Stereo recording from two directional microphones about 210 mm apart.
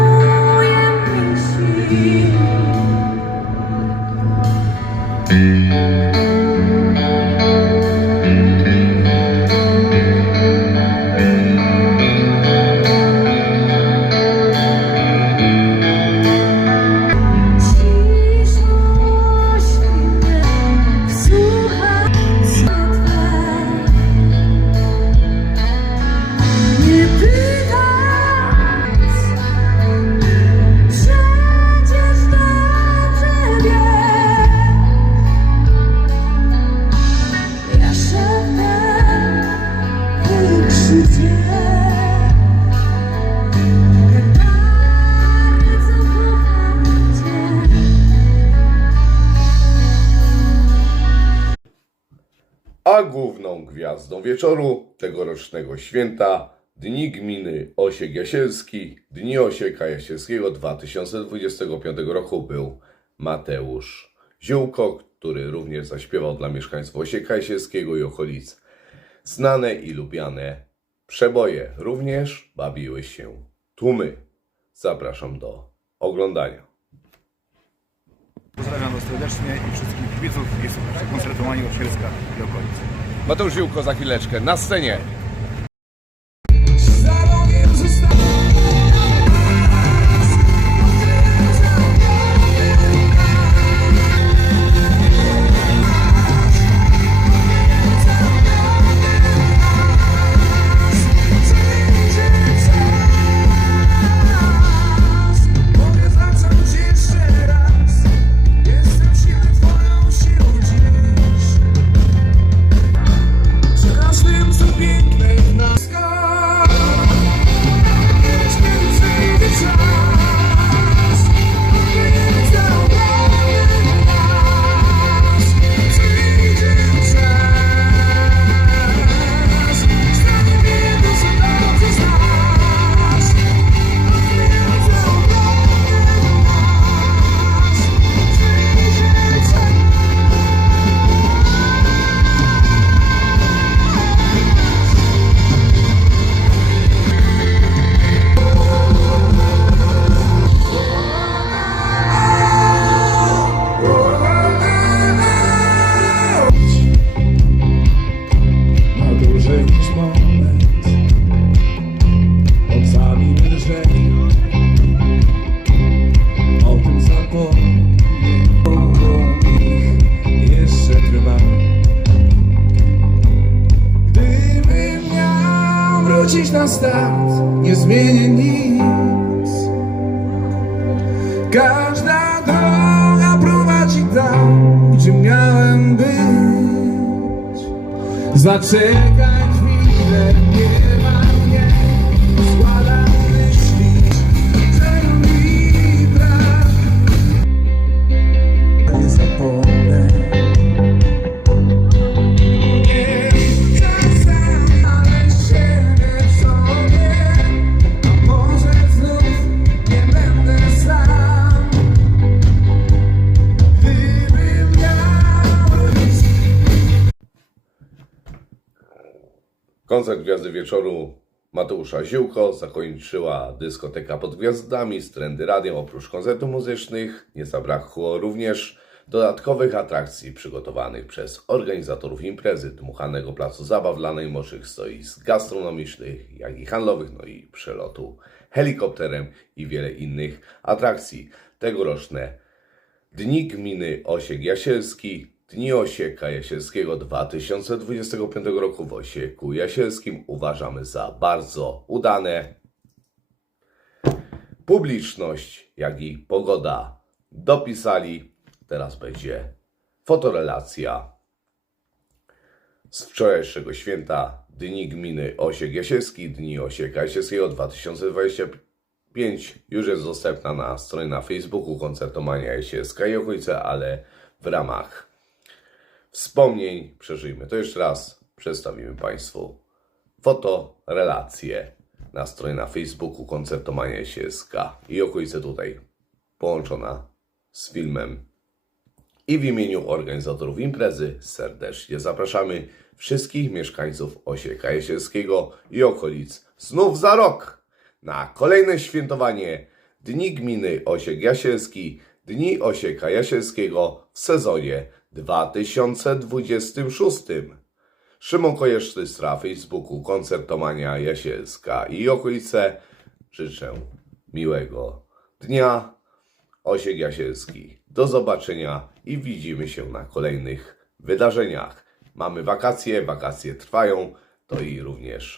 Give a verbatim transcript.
A główną gwiazdą wieczoru tegorocznego święta Dni Gminy Osiek Jasielski, Dni Osieka Jasielskiego dwa tysiące dwudziestego piątego roku był Mateusz Ziółko, który również zaśpiewał dla mieszkańców Osieka Jasielskiego i okolic znane i lubiane przeboje. Również bawiły się tłumy. Zapraszam do oglądania. Pozdrawiam Was serdecznie i wszystkich kibiców i koncertu Osielska i okolic. Mateusz Ziółko za chwileczkę na scenie. Na start nie zmienię nic. Każda droga prowadzi tam, gdzie miałem być. Zaczekaj chwilę, nie ma mnie, składam myśli, czego mi brak. Nie zapomnę. Nie czasem, ale siebie w sobie, a może znów nie będę sam. Gdybym miał iść. Koncert Gwiazdy Wieczoru Mateusza Ziółko zakończyła dyskoteka pod gwiazdami z Trendy Radio. Oprócz koncertów muzycznych nie zabrakło również dodatkowych atrakcji przygotowanych przez organizatorów imprezy, dmuchanego placu zabaw dla najmłodszych, stoisk gastronomicznych, jak i handlowych, no i przelotu helikopterem i wiele innych atrakcji. Tegoroczne Dni Gminy Osiek Jasielski, Dni Osieka Jasielskiego dwa tysiące dwudziestego piątego roku w Osieku Jasielskim uważamy za bardzo udane. Publiczność, jak i pogoda dopisali. Teraz będzie fotorelacja z wczorajszego święta Dni Gminy Osiek Jasielski, Dni Osieka Jasielskiego dwa tysiące dwudziesty piąty. Już jest dostępna na stronie na Facebooku Koncertomania Jasielska i okolice, ale w ramach wspomnień przeżyjmy to jeszcze raz. Przedstawimy Państwu fotorelację na stronie na Facebooku Koncertomania Jasielska i okolice, tutaj połączona z filmem. I w imieniu organizatorów imprezy serdecznie zapraszamy wszystkich mieszkańców Osieka Jasielskiego i okolic znów za rok na kolejne świętowanie Dni Gminy Osiek Jasielski, Dni Osieka Jasielskiego w sezonie dwa tysiące dwudziestym szóstym. Szymon Kojeszty na Facebooku Koncertomania Jasielska i okolice. Życzę miłego dnia. Osiek Jasielski. Do zobaczenia i widzimy się na kolejnych wydarzeniach. Mamy wakacje, wakacje trwają, to i również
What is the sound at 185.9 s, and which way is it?
Music, 45° right (ahead or behind).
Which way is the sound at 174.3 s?
40° right (ahead or behind).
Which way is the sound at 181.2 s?
45° right (ahead or behind).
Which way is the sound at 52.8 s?
5° left (ahead or behind).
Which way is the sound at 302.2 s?
Centre (ahead or behind).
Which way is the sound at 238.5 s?
Centre (ahead or behind).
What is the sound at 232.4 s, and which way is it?
Speech, centre (ahead or behind).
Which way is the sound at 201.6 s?
25° left (ahead or behind).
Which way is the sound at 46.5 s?
50° right (ahead or behind).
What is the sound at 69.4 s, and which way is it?
Speech, centre (ahead or behind).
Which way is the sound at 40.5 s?
45° right (ahead or behind).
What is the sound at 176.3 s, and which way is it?
Music, 40° right (ahead or behind).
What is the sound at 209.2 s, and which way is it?
Music, 45° right (ahead or behind).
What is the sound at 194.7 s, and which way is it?
Music, 50° right (ahead or behind).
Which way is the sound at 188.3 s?
35° right (ahead or behind).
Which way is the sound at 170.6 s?
40° right (ahead or behind).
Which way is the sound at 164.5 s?
40° right (ahead or behind).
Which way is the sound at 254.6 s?
Centre (ahead or behind).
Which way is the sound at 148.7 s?
15° right (ahead or behind).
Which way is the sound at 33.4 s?
45° right (ahead or behind).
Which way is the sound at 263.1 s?
Centre (ahead or behind).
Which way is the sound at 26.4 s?
50° right (ahead or behind).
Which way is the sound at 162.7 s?
40° right (ahead or behind).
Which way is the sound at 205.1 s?
45° right (ahead or behind).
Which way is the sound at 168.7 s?
15° right (ahead or behind).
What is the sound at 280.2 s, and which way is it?
Speech, centre (ahead or behind).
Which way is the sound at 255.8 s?
Centre (ahead or behind).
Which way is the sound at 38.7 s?
45° right (ahead or behind).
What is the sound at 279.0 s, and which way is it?
Speech, 5° left (ahead or behind).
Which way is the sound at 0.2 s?
50° left (ahead or behind).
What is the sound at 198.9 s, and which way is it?
Music, 15° right (ahead or behind).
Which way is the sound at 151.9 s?
15° right (ahead or behind).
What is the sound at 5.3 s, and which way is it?
Music, 50° left (ahead or behind).